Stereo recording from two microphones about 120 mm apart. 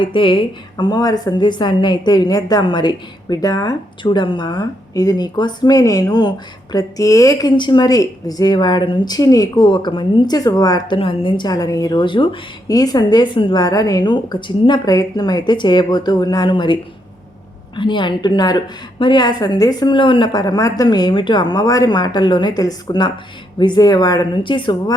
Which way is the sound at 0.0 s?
45° left (ahead or behind).